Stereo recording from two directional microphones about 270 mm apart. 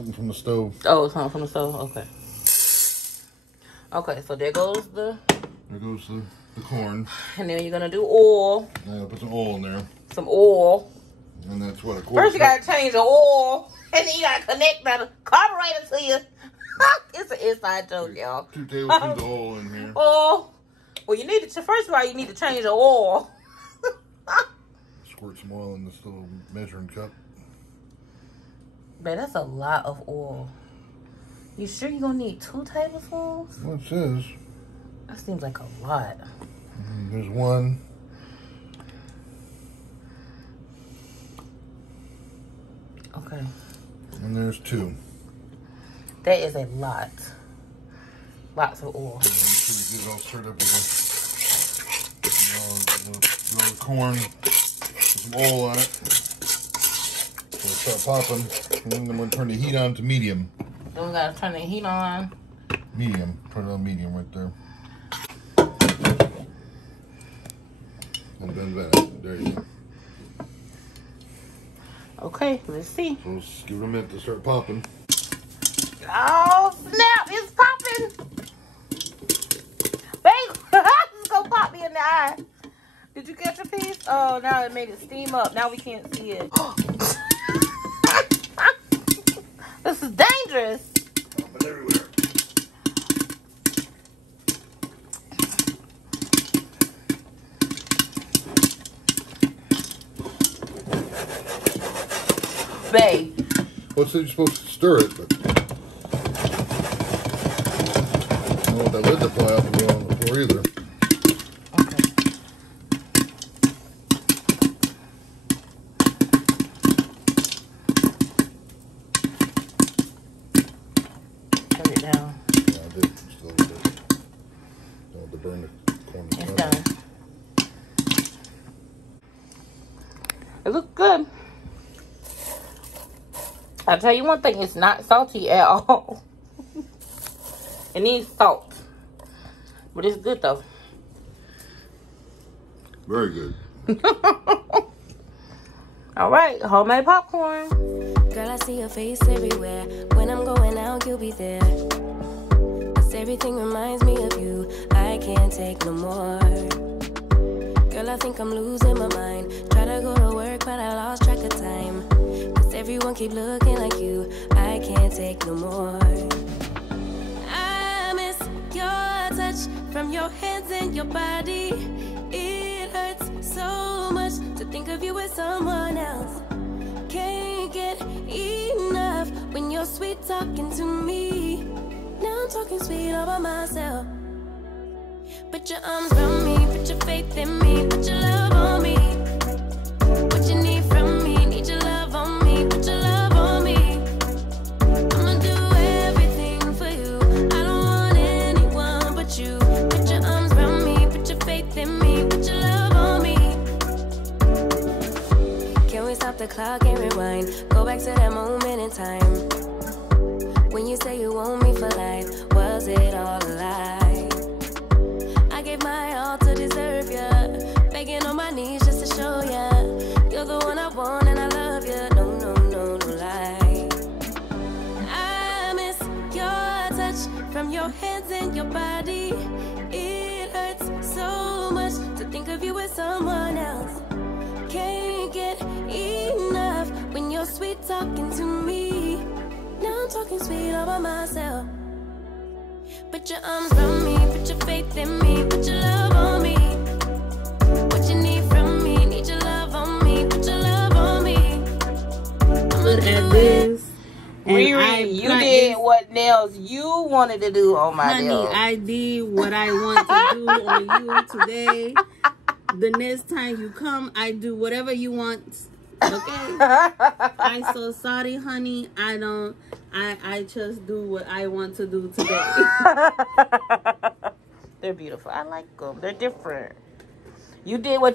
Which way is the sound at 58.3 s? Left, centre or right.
Centre.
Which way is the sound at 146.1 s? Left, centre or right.
Centre.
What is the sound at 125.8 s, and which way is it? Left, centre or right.
Music, centre.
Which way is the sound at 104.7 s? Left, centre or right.
Right.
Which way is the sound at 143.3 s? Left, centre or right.
Centre.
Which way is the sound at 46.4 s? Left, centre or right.
Centre.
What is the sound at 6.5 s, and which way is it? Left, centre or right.
A child's voice, centre.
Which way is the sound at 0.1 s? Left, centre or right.
Right.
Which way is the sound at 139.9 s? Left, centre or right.
Centre.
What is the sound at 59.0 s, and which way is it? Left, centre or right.
Speech, centre.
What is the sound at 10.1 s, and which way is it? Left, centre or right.
A child's voice, centre.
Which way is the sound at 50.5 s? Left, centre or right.
Centre.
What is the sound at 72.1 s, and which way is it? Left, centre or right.
A woman's voice, centre.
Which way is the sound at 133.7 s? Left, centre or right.
Centre.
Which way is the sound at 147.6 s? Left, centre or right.
Centre.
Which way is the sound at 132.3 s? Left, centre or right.
Centre.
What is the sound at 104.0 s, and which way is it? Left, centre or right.
Speech, right.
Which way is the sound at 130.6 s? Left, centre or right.
Centre.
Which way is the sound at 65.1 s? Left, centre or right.
Centre.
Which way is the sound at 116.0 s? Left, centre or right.
Centre.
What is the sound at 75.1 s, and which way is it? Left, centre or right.
Cutlery, centre.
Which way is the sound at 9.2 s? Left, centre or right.
Right.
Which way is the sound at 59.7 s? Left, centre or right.
Right.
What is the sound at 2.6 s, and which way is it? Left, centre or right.
Mechanisms, centre.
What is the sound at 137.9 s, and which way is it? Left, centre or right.
Speech, centre.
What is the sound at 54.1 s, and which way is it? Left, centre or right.
Cutlery, centre.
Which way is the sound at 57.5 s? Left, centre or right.
Centre.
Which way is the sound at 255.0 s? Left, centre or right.
Centre.